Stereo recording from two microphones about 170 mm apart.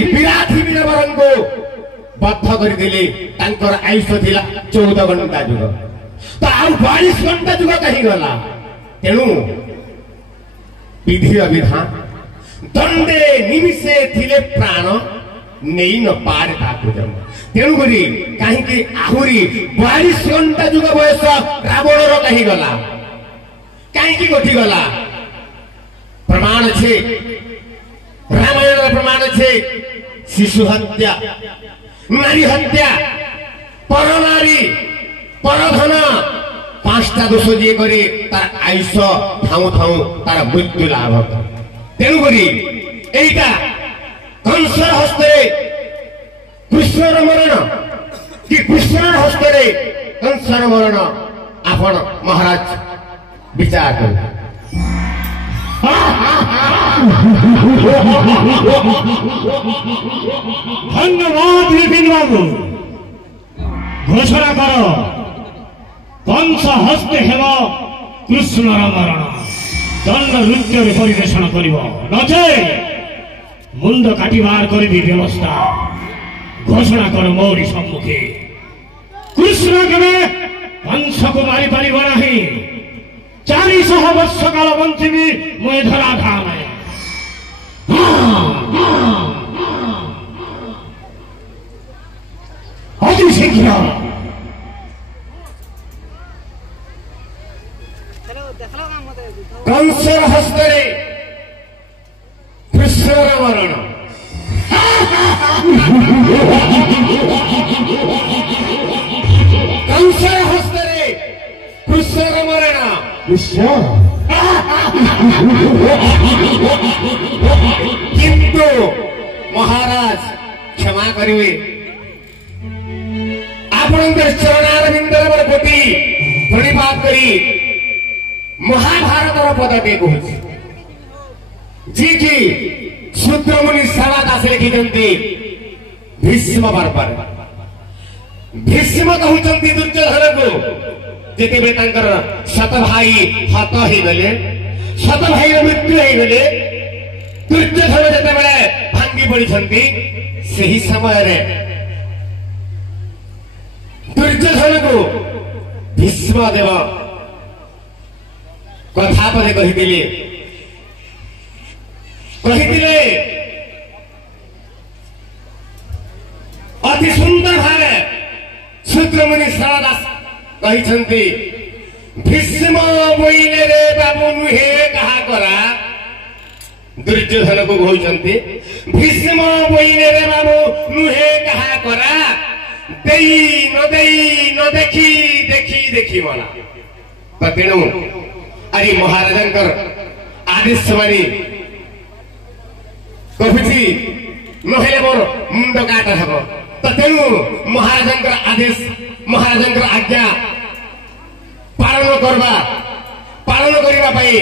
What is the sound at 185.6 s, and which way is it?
A man's voice, 35° right (ahead or behind).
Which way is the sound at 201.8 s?
30° right (ahead or behind).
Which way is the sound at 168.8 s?
35° right (ahead or behind).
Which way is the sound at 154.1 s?
30° right (ahead or behind).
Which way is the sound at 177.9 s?
35° right (ahead or behind).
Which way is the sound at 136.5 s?
35° right (ahead or behind).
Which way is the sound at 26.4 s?
35° right (ahead or behind).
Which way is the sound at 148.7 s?
35° right (ahead or behind).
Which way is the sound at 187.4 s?
35° right (ahead or behind).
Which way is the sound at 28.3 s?
35° right (ahead or behind).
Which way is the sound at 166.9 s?
35° right (ahead or behind).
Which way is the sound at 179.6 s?
40° right (ahead or behind).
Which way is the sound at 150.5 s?
35° right (ahead or behind).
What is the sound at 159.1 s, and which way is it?
A man's voice, 35° right (ahead or behind).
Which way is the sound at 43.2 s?
35° right (ahead or behind).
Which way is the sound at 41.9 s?
35° right (ahead or behind).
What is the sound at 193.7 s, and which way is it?
A man's voice, 35° right (ahead or behind).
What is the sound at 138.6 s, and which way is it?
A man's voice, 35° right (ahead or behind).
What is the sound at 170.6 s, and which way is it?
A man's voice, 35° right (ahead or behind).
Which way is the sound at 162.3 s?
35° right (ahead or behind).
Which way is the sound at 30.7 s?
35° right (ahead or behind).